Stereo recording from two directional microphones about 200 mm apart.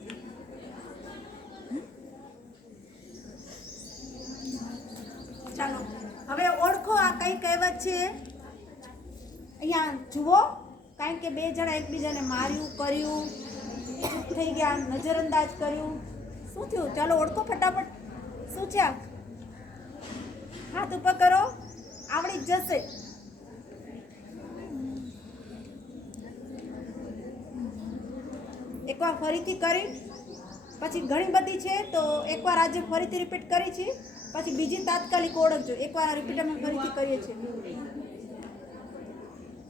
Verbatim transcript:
ચાલો હવે ઓળખો આ કઈ કહેવત છે. અહીંયા જુઓ, કારણ કે બે જણા એકબીજાને માર્યું, કર્યું, ચૂપ થઈ ગયા, નજરઅંદાજ કર્યું. શું થયું? ચાલો ઓળખો ફટાફટ. શું છે? હાથ ઉપર કરો, આવડી જ જશે. એકવાર ફરીથી કરી, પછી ઘણી બધી છે તો એકવાર આજે ફરીથી રિપીટ કરી છે, પછી બીજી તાત્કાલિક ઓળખજો. એકવાર આ રિપીટ અમે ફરીથી કરીએ છીએ.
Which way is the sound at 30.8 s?
15° left (ahead or behind).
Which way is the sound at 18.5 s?
15° left (ahead or behind).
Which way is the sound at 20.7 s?
10° left (ahead or behind).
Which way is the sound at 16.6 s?
15° left (ahead or behind).